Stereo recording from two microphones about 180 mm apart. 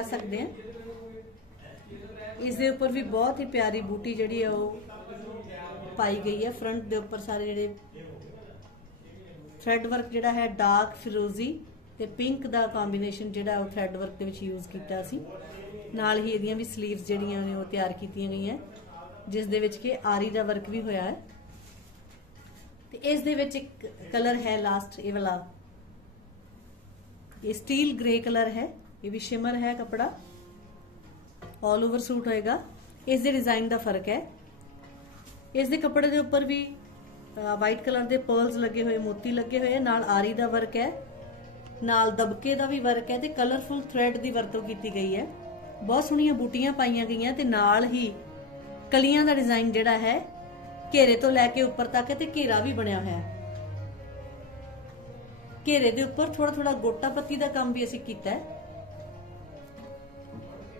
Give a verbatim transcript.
सकते हैं। इस दे उपर भी बहुत ही प्यारी बूटी जिहड़ी है वो पाई गई है। फ्रंट दे उपर सारे जिहड़े थ्रेड वर्क जिहड़ा है डार्क फिरोजी ते पिंक दा कॉम्बीनेशन जिहड़ा वो थ्रेड वर्क दे विच यूज कीता सी। नाल ही इहदियां भी स्लीव्स जिहड़ियां ने वो तैयार कीतियां गईयां जिस दे विच कि आरी दा वर्क भी होया है। ते इस दे विच एक कलर है लास्ट ये वाला, ये स्टील ग्रे कलर है, ये भी शिमर है कपड़ा, ऑल ओवर सूट होएगा। इस दे डिजाइन दा फर्क है। इस दे कपड़े दे उपर भी वाइट कलर दे पर्ल्स लगे हुए, मोती लगे हुए, नाल आरी दा वर्क है, नाल दबके दा भी वर्क है ते कलरफुल थ्रेड दी वरतों कीती गई है। बहुत सोहणियां बूटियां पाईयां गईयां ते नाल ही कलियां दा डिजाइन जिहड़ा है घेरे तो लैके उपर तक ते घेरा भी बनया होया है। घेरे दे उपर थोड़ा थोड़ा गोटा पत्ती दा काम भी असीं कीता है।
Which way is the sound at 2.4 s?
70° left (ahead or behind).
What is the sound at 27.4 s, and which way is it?
A woman's voice, 60° left (ahead or behind).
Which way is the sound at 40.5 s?
65° left (ahead or behind).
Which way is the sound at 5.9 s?
50° left (ahead or behind).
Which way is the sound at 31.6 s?
65° left (ahead or behind).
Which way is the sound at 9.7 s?
55° left (ahead or behind).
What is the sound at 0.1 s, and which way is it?
Speech, 65° left (ahead or behind).